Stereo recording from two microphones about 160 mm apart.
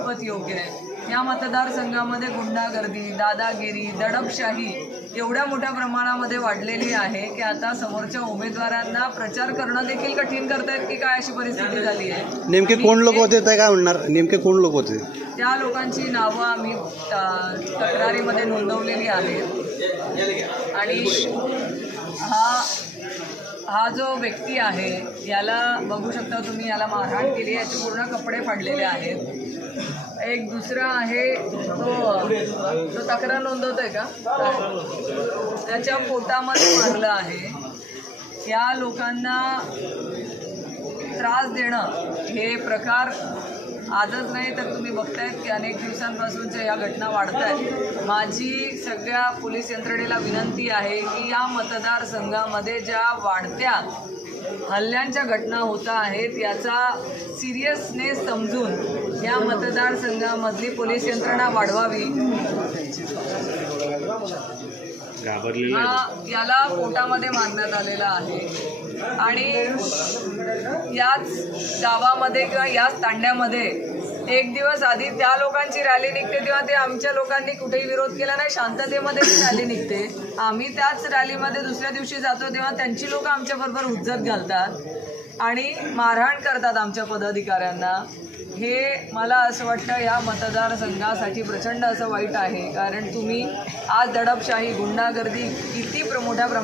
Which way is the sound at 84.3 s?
Centre (ahead or behind).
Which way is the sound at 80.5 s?
10° left (ahead or behind).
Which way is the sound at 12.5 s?
15° right (ahead or behind).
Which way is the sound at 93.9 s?
Centre (ahead or behind).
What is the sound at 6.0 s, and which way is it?
Speech, centre (ahead or behind).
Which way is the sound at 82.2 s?
Centre (ahead or behind).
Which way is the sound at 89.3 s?
Centre (ahead or behind).